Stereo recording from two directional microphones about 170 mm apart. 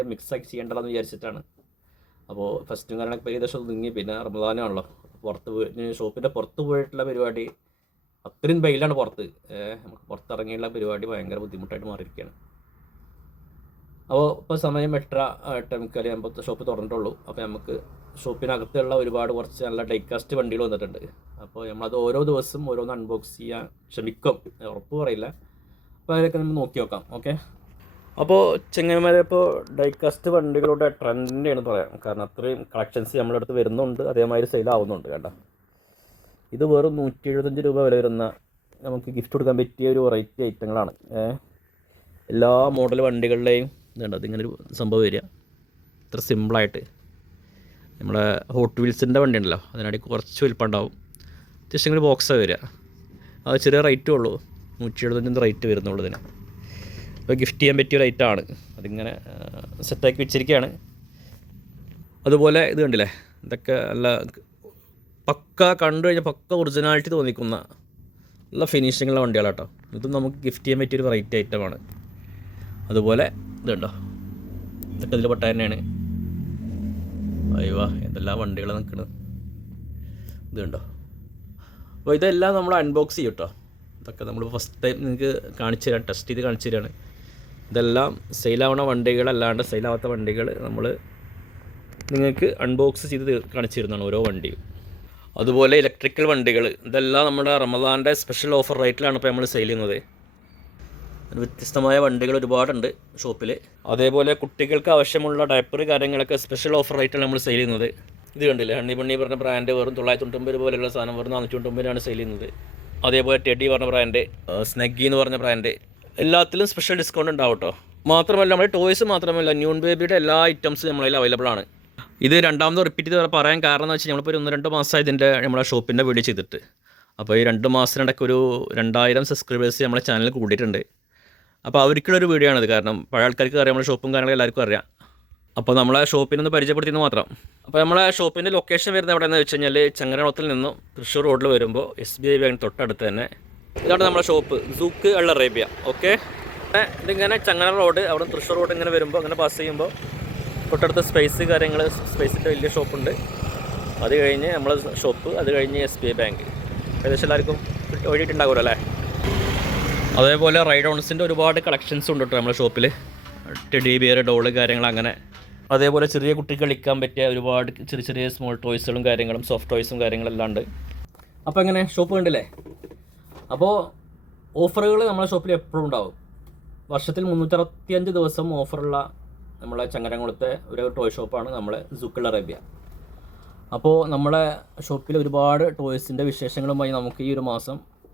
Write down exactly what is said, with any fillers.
മിക്സാക്കി ചെയ്യേണ്ടതെന്ന് വിചാരിച്ചിട്ടാണ്. അപ്പോൾ ഫസ്റ്റും കാര്യങ്ങളൊക്കെ ഏകദേശം ഒതുങ്ങി. പിന്നെ റമദാനാണല്ലോ, പുറത്ത് പോയി ഷോപ്പിൻ്റെ പുറത്ത് പോയിട്ടുള്ള പരിപാടി അത്രയും വെയിലാണ് പുറത്ത്. നമുക്ക് പുറത്തിറങ്ങിയുള്ള പരിപാടി ഭയങ്കര ബുദ്ധിമുട്ടായിട്ട് മാറിയിരിക്കുകയാണ്. അപ്പോൾ ഇപ്പോൾ സമയം എട്ടര എട്ട് മുക്കാൽ ആകുമ്പോൾ ഷോപ്പ് തുറന്നിട്ടുള്ളൂ. അപ്പോൾ നമുക്ക് ഷോപ്പിനകത്തുള്ള ഒരുപാട് കുറച്ച് നല്ല ഡൈകാസ്റ്റ് വണ്ടികൾ വന്നിട്ടുണ്ട്. അപ്പോൾ നമ്മളത് ഓരോ ദിവസവും ഓരോന്ന് അൺബോക്സ് ചെയ്യാൻ ശ്രമിക്കും, ഉറപ്പ് പറയില്ല. അപ്പോൾ അതിലൊക്കെ നമ്മൾ നോക്കി നോക്കാം. ഓക്കെ, അപ്പോൾ ചെങ്ങന്മാരെ ഇപ്പോൾ ഡൈകാസ്റ്റ് വണ്ടികളുടെ ട്രെൻഡിൻ്റെയാണ് പറയാം. കാരണം അത്രയും കളക്ഷൻസ് നമ്മുടെ അടുത്ത് വരുന്നുണ്ട്, അതേമാതിരി സെയിലാവുന്നുണ്ട്. കേട്ടോ, ഇത് വെറും നൂറ്റി എഴുപത്തഞ്ച് രൂപ വില വരുന്ന നമുക്ക് ഗിഫ്റ്റ് കൊടുക്കാൻ പറ്റിയ ഒരു വെറൈറ്റി ഐറ്റങ്ങളാണ്. എല്ലാ മോഡൽ വണ്ടികളുടെയും ഇതുണ്ട്. അതിങ്ങനെ ഒരു സംഭവം വരിക ഇത്ര സിമ്പിളായിട്ട്. നമ്മുടെ ഹോട്ട് വീൽസിൻ്റെ വണ്ടി ഉണ്ടല്ലോ, അതിനിടയ്ക്ക് കുറച്ച് വലിപ്പം ഉണ്ടാവും. അത്യാവശ്യം ഇങ്ങനെ ബോക്സാണ് വരിക. അത് ചെറിയ റേറ്റേ ഉള്ളൂ, നൂറ്റി എഴുപത്തഞ്ച് റേറ്റ് വരുന്നുള്ളൂ ഇതിന്. അപ്പോൾ ഗിഫ്റ്റ് ചെയ്യാൻ പറ്റിയ ഒരു ഐറ്റമാണ്. അതിങ്ങനെ സെറ്റാക്കി വെച്ചിരിക്കുകയാണ്. അതുപോലെ ഇത് കണ്ടില്ലേ, ഇതൊക്കെ നല്ല പക്ക കണ്ടു കഴിഞ്ഞാൽ പക്ക ഒറിജിനാലിറ്റി തോന്നിക്കുന്ന നല്ല ഫിനിഷിങ്ങുള്ള വണ്ടികളാണ് കേട്ടോ. ഇതും നമുക്ക് ഗിഫ്റ്റ് ചെയ്യാൻ പറ്റിയൊരു വെറൈറ്റി ഐറ്റമാണ്. അതുപോലെ ഇതുണ്ടോ, ഇതൊക്കെ ഇതിൽ പെട്ട തന്നെയാണ്. അയ്യോ, എന്തെല്ലാം വണ്ടികളാണ് നിൽക്കുന്നത്. ഇതുണ്ടോ, അപ്പോൾ ഇതെല്ലാം നമ്മൾ അൺബോക്സ് ചെയ്യും കേട്ടോ. ഇതൊക്കെ നമ്മൾ ഫസ്റ്റ് ടൈം നിങ്ങൾക്ക് കാണിച്ചു തരാം, ടെസ്റ്റ് ചെയ്ത് കാണിച്ചു തരാണ്. ഇതെല്ലാം സെയിലാവണ വണ്ടികളല്ലാണ്ട് സെയിലാവാത്ത വണ്ടികൾ നമ്മൾ നിങ്ങൾക്ക് അൺബോക്സ് ചെയ്ത് കാണിച്ചു തരുന്നതാണ് ഓരോ വണ്ടിയും. അതുപോലെ ഇലക്ട്രിക്കൽ വണ്ടികൾ, ഇതെല്ലാം നമ്മുടെ റമദാൻ്റെ സ്പെഷ്യൽ ഓഫർ റേറ്റിലാണ് ഇപ്പോൾ നമ്മൾ സെയിൽ ചെയ്യുന്നത്. വ്യത്യസ്തമായ വണ്ടികൾ ഒരുപാടുണ്ട് ഷോപ്പിൽ. അതേപോലെ കുട്ടികൾക്ക് ആവശ്യമുള്ള ഡയപ്പർ കാര്യങ്ങളൊക്കെ സ്പെഷ്യൽ ഓഫർ റേറ്റാണ് നമ്മൾ സെയിൽ ചെയ്യുന്നത്. ഇത് കണ്ടില്ലേ, ഹണ്ണി ബണ്ണി പറഞ്ഞ ബ്രാൻഡ് വെറും തൊള്ളായിരത്തി തൊണ്ണൂറ്റൊമ്പത് പോലെയുള്ള സാധനം വെറും നാനൂറ്റി തൊണ്ണൂറ്റൊമ്പതിനാണ് സെയിൽ ചെയ്യുന്നത്. അതേപോലെ ടെഡി പറഞ്ഞ ബ്രാൻഡ്, സ്നഗ്ഗി എന്ന് പറഞ്ഞ ബ്രാൻഡ്, എല്ലാത്തിലും സ്പെഷ്യൽ ഡിസ്കൗണ്ട് ഉണ്ടാവും കേട്ടോ. മാത്രമല്ല നമ്മുടെ ടോയ്സ് മാത്രമല്ല, ന്യൂൺ ബേബിയുടെ എല്ലാ ഐറ്റംസും നമ്മളതിൽ അവൈലബിൾ ആണ്. ഇത് രണ്ടാമത് റിപ്പീറ്റ് ചെയ്ത് പറയാൻ കാരണം എന്ന് വെച്ചാൽ നമ്മളിപ്പോൾ ഒരു ഒന്ന് രണ്ട് മാസമായി ഇതിൻ്റെ നമ്മളെ ഷോപ്പിൻ്റെ വീഡിയോ ചെയ്തിട്ട്. അപ്പോൾ ഈ രണ്ട് മാസത്തിനിടയ്ക്ക് ഒരു രണ്ടായിരം സബ്സ്ക്രൈബേഴ്സ് നമ്മളെ ചാനലിൽ കൂടിയിട്ടുണ്ട്. അപ്പോൾ അവർക്കുള്ളൊരു വീഡിയോ ആണിത്. കാരണം പഴയ ആൾക്കാർക്ക് അറിയാം, നമ്മുടെ ഷോപ്പും കാര്യങ്ങളും എല്ലാവർക്കും അറിയാം. അപ്പോൾ നമ്മളെ ഷോപ്പിനൊന്ന് പരിചയപ്പെടുത്തിയെന്ന് മാത്രം. അപ്പോൾ നമ്മളെ ഷോപ്പിൻ്റെ ലൊക്കേഷൻ വരുന്നത് എവിടെയെന്ന് വെച്ച് കഴിഞ്ഞാൽ ചങ്ങരകുളത്തിൽ നിന്നും തൃശ്ശൂർ റോഡിൽ വരുമ്പോൾ എസ് ബി ഐ ബാങ്ക് തൊട്ടടുത്ത് തന്നെ. ഇതാണ് നമ്മുടെ ഷോപ്പ്, സൂക്ക് അൽ അറേബ്യ. ഓക്കെ, ഇതിങ്ങനെ ചങ്ങര റോഡ് അവിടെ തൃശ്ശൂർ റോഡ് ഇങ്ങനെ വരുമ്പോൾ അങ്ങനെ പാസ് ചെയ്യുമ്പോൾ തൊട്ടടുത്ത് സ്പേസ് കാര്യങ്ങൾ, സ്പേസിൻ്റെ വലിയ ഷോപ്പുണ്ട്. അത് കഴിഞ്ഞ് നമ്മളെ ഷോപ്പ്, അത് കഴിഞ്ഞ് എസ് ബി ഐ ബാങ്ക്. ഏകദേശം എല്ലാവർക്കും ഓടിയിട്ടുണ്ടാകുമല്ലോ അല്ലേ. അതേപോലെ റൈഡോൺസിൻ്റെ ഒരുപാട് കളക്ഷൻസ് ഉണ്ട് കേട്ടോ നമ്മുടെ ഷോപ്പിൽ. ടെഡി ബിയർ, ഡോള് കാര്യങ്ങൾ അങ്ങനെ. അതേപോലെ ചെറിയ കുട്ടികൾ കളിക്കാൻ പറ്റിയ ഒരുപാട് ചെറിയ ചെറിയ സ്മോൾ ടോയ്സുകളും കാര്യങ്ങളും സോഫ്റ്റ് ടോയ്സും കാര്യങ്ങളെല്ലാം ഉണ്ട്. അപ്പോൾ എങ്ങനെ ഷോപ്പ് കണ്ടില്ലേ. അപ്പോൾ ഓഫറുകൾ നമ്മുടെ ഷോപ്പിൽ എപ്പോഴും ഉണ്ടാവും. വർഷത്തിൽ മുന്നൂറ്ററുപത്തിയഞ്ച് ദിവസം ഓഫറുള്ള നമ്മളെ ചങ്ങരംകുളത്തെ ഒരു ടോയ് ഷോപ്പാണ് നമ്മളെ സൂക്ക് അൽ അറേബ്യ. അപ്പോൾ നമ്മളെ ഷോപ്പിൽ ഒരുപാട് ടോയ്സിൻ്റെ വിശേഷങ്ങളുമായി നമുക്ക് ഈ ഒരു മാസം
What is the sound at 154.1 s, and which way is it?
Speech, 10° left (ahead or behind).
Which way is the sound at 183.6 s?
5° left (ahead or behind).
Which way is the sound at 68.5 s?
35° left (ahead or behind).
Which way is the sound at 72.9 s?
5° left (ahead or behind).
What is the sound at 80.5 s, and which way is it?
Speech, 5° right (ahead or behind).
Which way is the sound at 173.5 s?
10° left (ahead or behind).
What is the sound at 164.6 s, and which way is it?
Speech, 15° left (ahead or behind).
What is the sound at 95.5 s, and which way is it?
Speech, 5° left (ahead or behind).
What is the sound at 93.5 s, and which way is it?
Speech, 5° right (ahead or behind).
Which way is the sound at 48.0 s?
15° left (ahead or behind).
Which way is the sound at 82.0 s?
5° right (ahead or behind).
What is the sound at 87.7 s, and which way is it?
Speech, 5° right (ahead or behind).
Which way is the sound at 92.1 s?
20° left (ahead or behind).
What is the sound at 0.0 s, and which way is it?
Speech, 5° left (ahead or behind).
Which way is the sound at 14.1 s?
5° left (ahead or behind).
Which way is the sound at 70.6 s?
15° left (ahead or behind).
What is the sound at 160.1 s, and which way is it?
Speech, 15° left (ahead or behind).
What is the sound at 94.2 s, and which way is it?
Speech, 15° right (ahead or behind).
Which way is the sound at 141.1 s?
10° left (ahead or behind).